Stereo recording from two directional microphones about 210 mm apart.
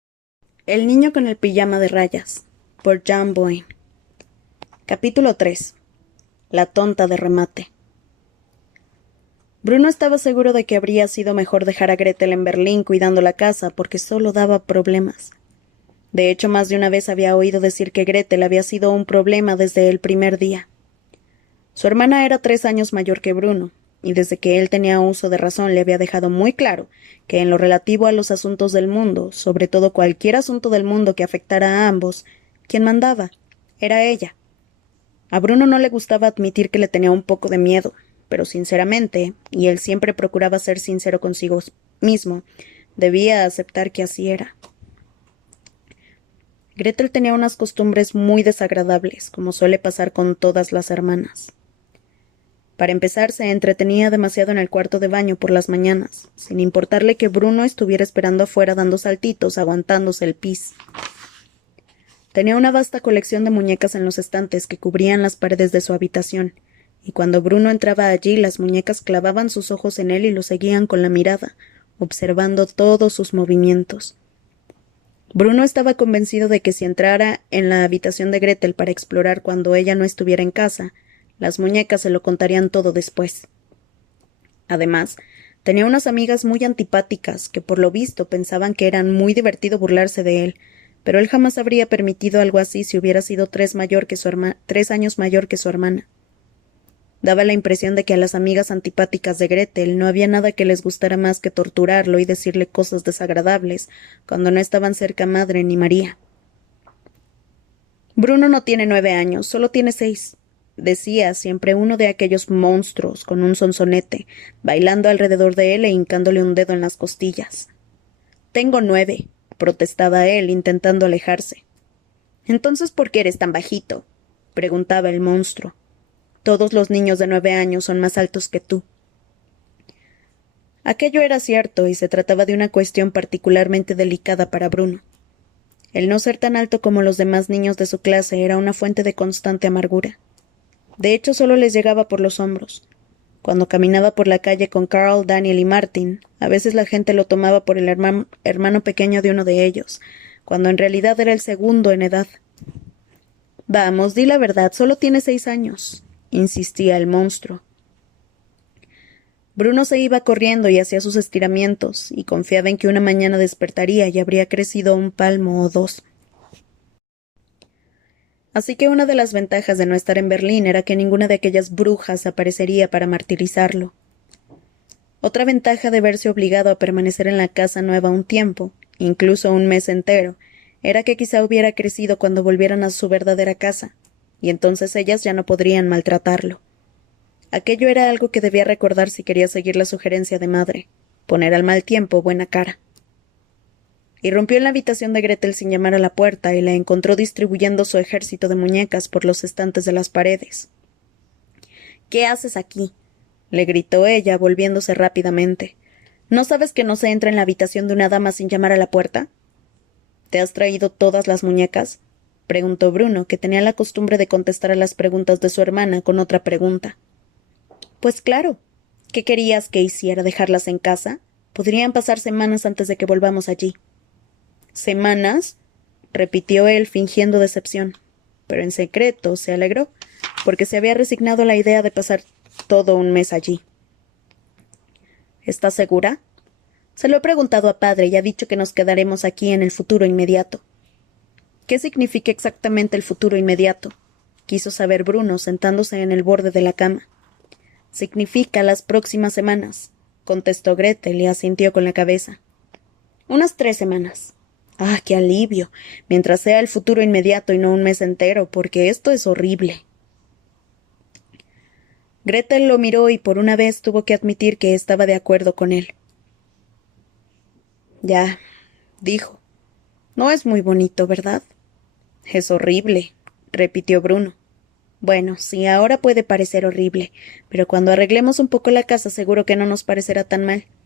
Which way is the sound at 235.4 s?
40° left (ahead or behind).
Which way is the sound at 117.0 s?
40° left (ahead or behind).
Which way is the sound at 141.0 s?
40° left (ahead or behind).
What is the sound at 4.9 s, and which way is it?
Speech, 35° left (ahead or behind).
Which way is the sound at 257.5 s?
40° left (ahead or behind).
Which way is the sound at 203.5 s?
40° left (ahead or behind).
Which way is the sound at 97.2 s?
45° left (ahead or behind).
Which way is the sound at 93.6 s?
40° left (ahead or behind).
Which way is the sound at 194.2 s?
40° left (ahead or behind).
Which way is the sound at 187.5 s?
45° left (ahead or behind).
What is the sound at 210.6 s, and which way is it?
Speech, 40° left (ahead or behind).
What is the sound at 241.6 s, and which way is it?
Speech, 40° left (ahead or behind).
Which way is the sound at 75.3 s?
40° left (ahead or behind).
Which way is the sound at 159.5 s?
35° left (ahead or behind).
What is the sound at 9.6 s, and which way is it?
Speech, 35° left (ahead or behind).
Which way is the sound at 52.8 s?
45° left (ahead or behind).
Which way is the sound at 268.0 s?
40° left (ahead or behind).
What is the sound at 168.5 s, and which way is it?
Speech, 40° left (ahead or behind).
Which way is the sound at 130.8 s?
40° left (ahead or behind).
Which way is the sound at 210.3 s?
40° left (ahead or behind).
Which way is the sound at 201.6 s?
45° left (ahead or behind).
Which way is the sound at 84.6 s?
45° left (ahead or behind).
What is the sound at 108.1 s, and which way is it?
Speech, 40° left (ahead or behind).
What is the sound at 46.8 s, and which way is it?
Speech, 40° left (ahead or behind).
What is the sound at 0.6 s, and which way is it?
Speech, 45° left (ahead or behind).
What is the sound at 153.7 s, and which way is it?
Speech, 40° left (ahead or behind).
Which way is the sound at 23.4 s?
35° left (ahead or behind).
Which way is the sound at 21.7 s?
35° left (ahead or behind).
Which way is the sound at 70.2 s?
45° left (ahead or behind).